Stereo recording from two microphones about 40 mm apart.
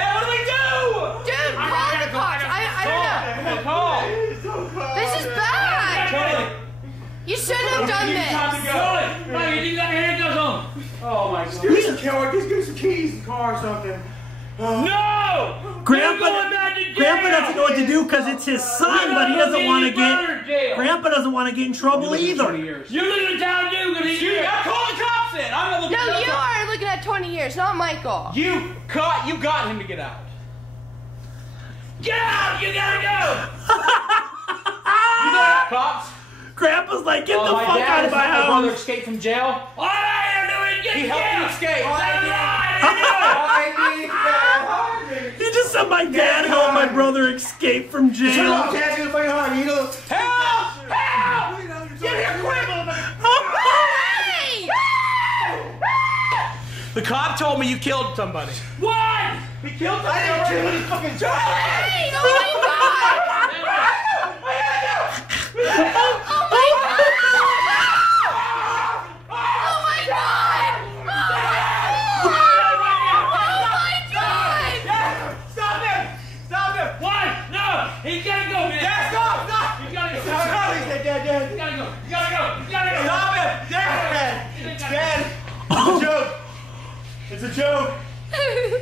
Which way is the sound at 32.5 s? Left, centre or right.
Centre.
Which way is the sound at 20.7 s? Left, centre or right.
Right.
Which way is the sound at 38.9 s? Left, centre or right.
Centre.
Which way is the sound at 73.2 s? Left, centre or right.
Centre.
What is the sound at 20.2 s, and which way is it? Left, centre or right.
A man's voice, centre.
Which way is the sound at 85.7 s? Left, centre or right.
Centre.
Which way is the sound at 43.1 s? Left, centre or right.
Centre.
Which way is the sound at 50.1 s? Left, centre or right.
Centre.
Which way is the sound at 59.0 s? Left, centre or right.
Centre.